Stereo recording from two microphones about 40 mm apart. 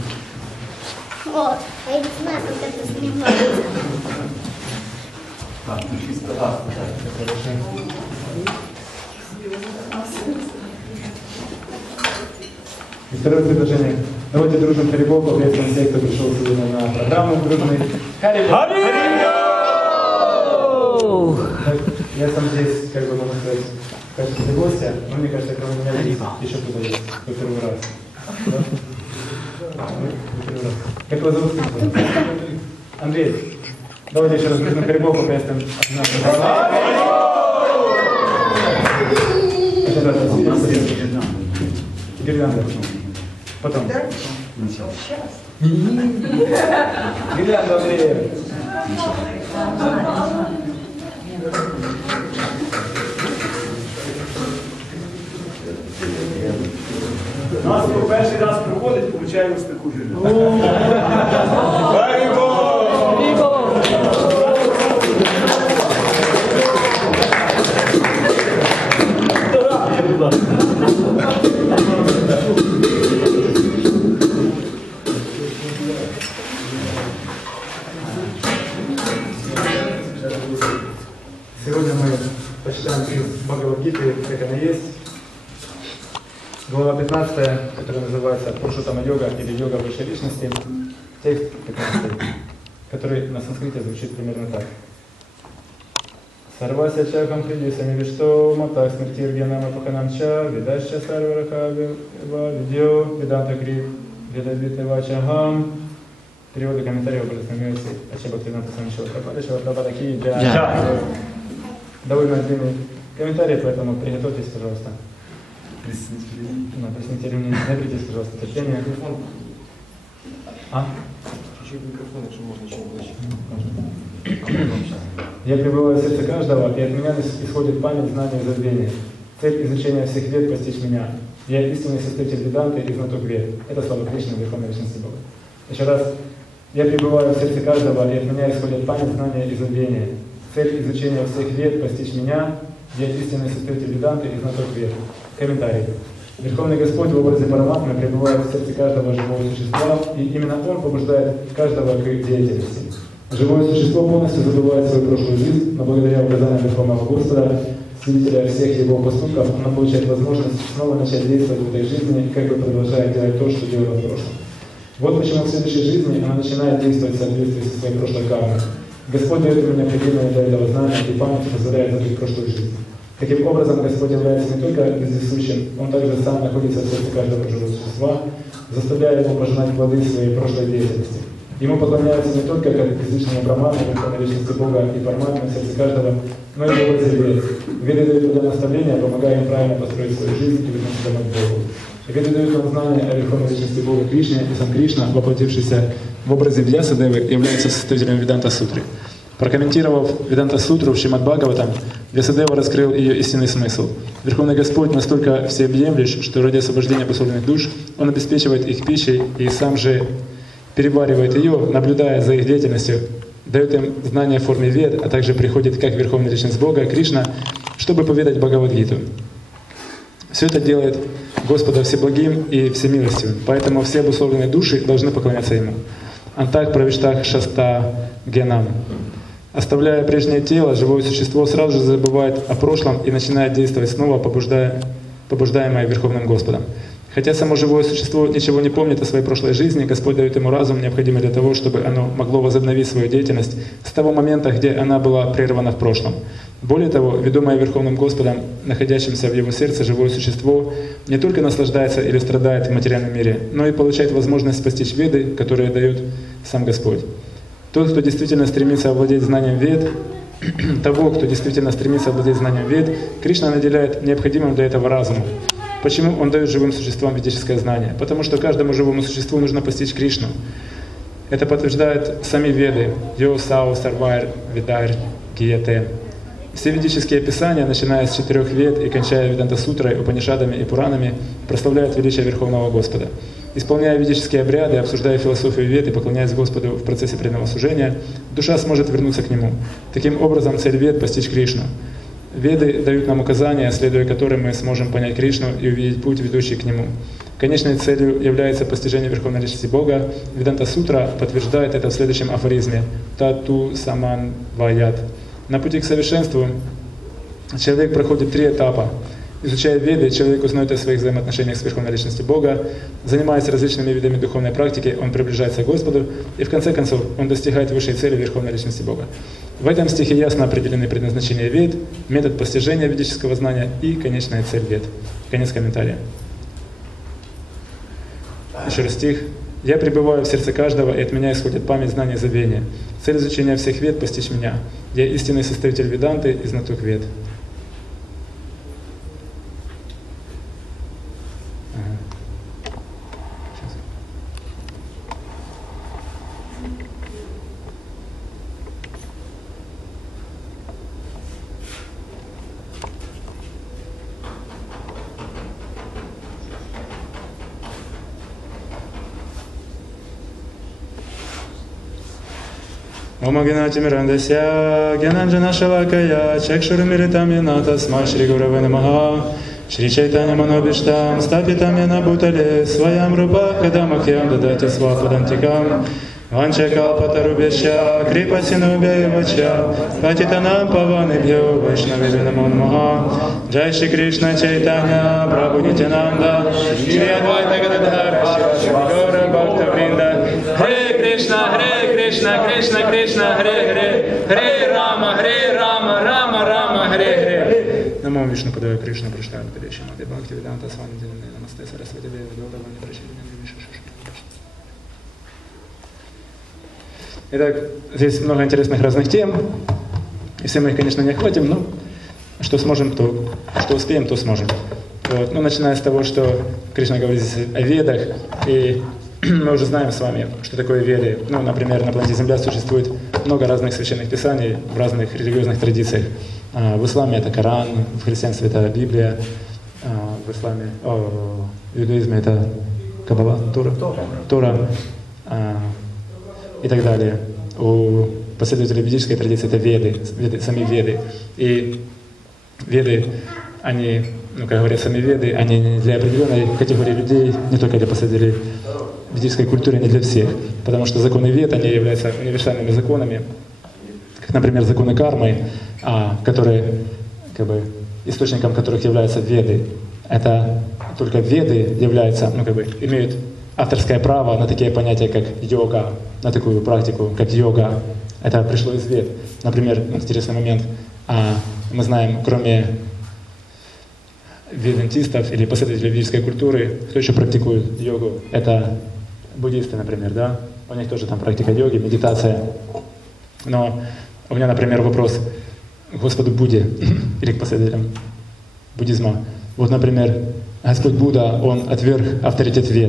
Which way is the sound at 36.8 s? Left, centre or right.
Centre.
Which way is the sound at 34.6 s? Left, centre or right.
Left.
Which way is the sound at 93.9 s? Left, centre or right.
Centre.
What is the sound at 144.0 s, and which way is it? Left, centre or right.
A man's voice, centre.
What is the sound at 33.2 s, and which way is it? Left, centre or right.
A man's voice, left.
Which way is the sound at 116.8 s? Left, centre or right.
Centre.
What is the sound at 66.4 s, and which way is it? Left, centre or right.
Run, left.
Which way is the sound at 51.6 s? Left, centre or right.
Centre.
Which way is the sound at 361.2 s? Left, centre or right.
Left.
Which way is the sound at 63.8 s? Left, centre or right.
Centre.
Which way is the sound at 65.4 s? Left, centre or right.
Left.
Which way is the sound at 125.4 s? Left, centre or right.
Centre.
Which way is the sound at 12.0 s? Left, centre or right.
Centre.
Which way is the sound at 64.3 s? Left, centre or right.
Centre.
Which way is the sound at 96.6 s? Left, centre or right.
Centre.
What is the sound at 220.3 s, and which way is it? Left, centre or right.
A man's voice, centre.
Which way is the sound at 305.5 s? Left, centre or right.
Centre.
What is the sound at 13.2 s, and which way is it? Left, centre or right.
A man's voice, centre.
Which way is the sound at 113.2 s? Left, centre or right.
Centre.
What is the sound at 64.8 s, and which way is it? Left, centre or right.
Tap, left.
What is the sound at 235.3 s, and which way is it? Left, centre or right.
A man's voice, centre.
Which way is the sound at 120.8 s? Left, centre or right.
Centre.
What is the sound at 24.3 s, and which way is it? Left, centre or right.
A man's voice, centre.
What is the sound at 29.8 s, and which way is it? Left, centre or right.
A man's voice, centre.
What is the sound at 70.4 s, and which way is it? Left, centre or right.
Music, left.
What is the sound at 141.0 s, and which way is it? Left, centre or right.
A man's voice, centre.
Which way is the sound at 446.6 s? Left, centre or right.
Centre.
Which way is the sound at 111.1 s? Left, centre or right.
Centre.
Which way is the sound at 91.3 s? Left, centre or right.
Centre.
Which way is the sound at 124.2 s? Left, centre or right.
Centre.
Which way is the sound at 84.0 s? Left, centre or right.
Left.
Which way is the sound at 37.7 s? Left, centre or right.
Left.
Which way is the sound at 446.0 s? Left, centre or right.
Centre.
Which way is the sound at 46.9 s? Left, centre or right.
Centre.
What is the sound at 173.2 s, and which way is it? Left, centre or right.
A man's voice, centre.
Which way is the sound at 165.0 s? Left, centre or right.
Centre.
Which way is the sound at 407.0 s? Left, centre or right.
Centre.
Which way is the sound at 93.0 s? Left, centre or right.
Left.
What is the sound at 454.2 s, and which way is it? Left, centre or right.
A man's voice, centre.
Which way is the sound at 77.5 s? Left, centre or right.
Left.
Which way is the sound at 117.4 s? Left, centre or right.
Centre.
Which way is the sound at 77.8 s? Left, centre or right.
Centre.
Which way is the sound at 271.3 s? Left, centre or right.
Centre.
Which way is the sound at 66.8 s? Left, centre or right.
Left.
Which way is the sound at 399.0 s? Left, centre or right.
Centre.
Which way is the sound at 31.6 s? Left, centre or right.
Left.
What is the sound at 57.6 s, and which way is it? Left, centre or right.
A man's voice, centre.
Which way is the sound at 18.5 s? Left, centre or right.
Centre.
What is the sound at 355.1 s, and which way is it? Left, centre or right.
Train, centre.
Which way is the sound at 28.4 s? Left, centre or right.
Left.